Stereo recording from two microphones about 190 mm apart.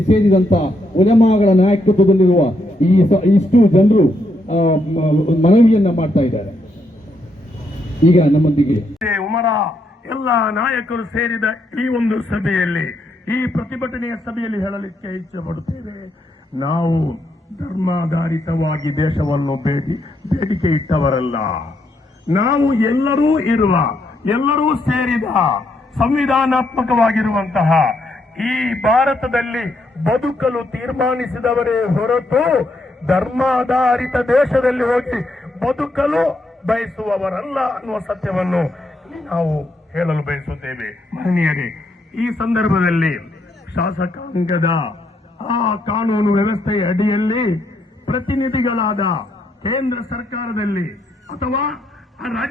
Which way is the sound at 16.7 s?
25° left (ahead or behind).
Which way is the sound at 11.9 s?
Centre (ahead or behind).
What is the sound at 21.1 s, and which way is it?
A man's voice, 20° right (ahead or behind).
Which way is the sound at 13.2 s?
10° left (ahead or behind).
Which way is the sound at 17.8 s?
20° left (ahead or behind).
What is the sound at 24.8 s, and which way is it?
A man's voice, centre (ahead or behind).